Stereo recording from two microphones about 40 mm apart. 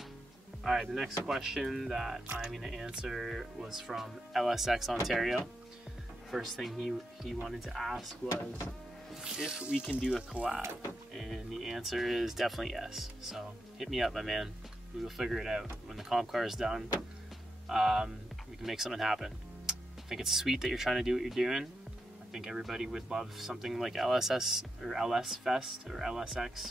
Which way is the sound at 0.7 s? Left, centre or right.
Centre.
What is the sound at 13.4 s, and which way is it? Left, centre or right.
Music, centre.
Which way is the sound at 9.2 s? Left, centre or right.
Centre.